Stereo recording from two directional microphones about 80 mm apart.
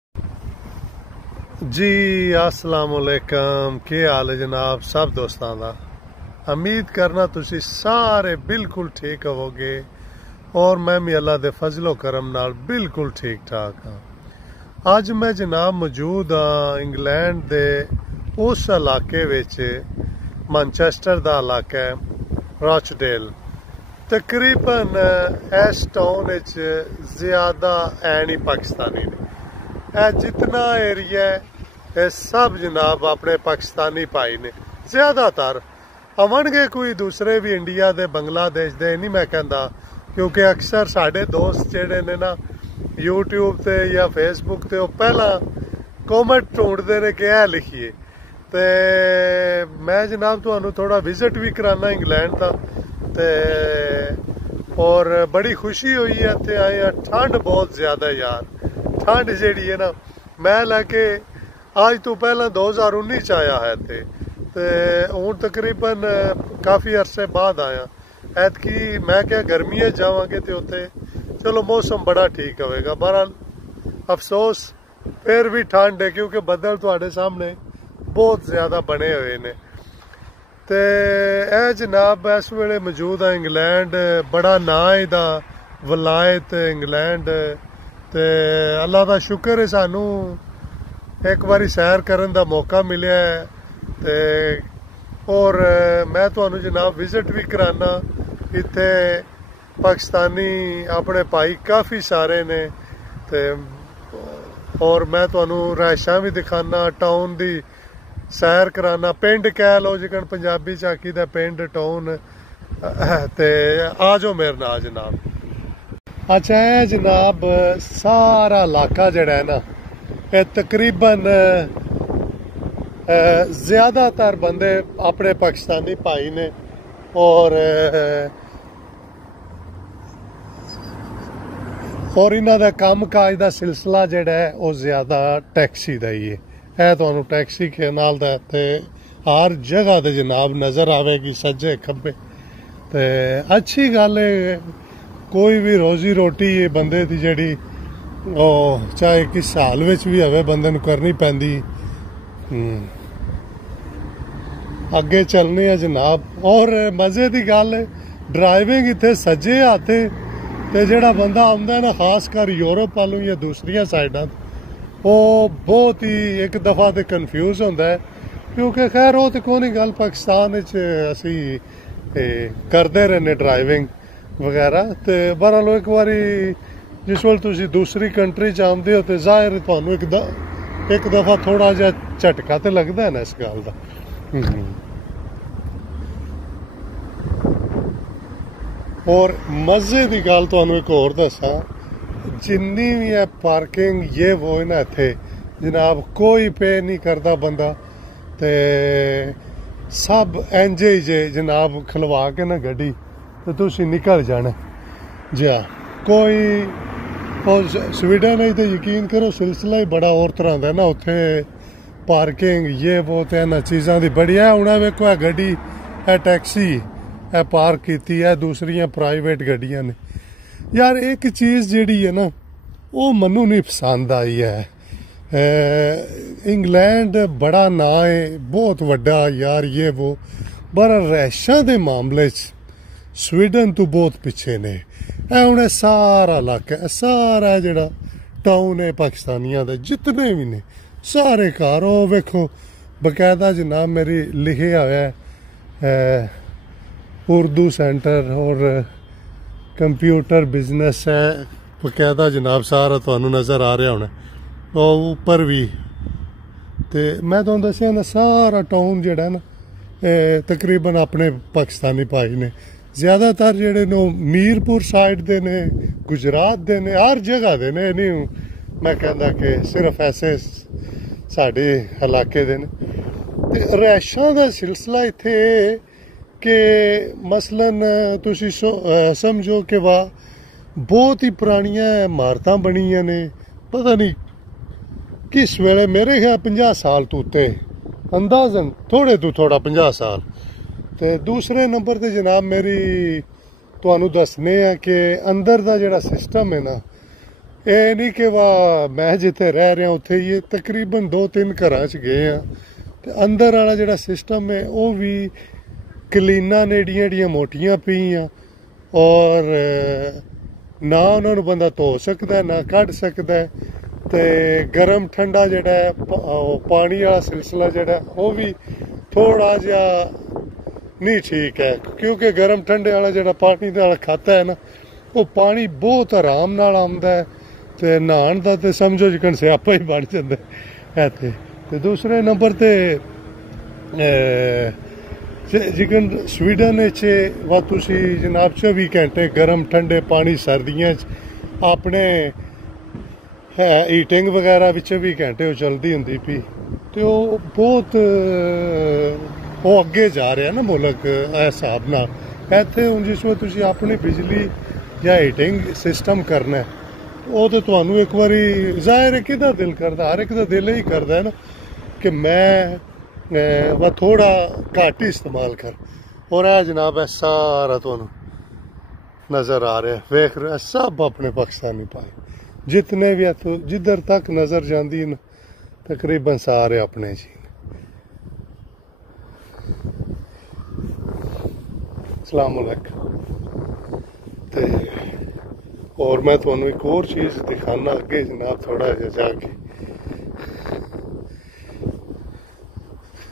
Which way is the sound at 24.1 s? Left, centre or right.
Right.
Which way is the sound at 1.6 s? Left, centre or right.
Right.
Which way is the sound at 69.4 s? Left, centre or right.
Right.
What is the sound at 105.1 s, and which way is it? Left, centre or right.
Speech, right.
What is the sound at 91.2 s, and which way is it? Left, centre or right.
Speech, right.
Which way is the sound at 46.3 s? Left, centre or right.
Right.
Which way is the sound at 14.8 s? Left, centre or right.
Right.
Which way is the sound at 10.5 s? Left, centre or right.
Right.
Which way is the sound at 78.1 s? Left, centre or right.
Right.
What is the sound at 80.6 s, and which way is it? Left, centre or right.
Speech, right.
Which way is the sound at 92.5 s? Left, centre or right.
Right.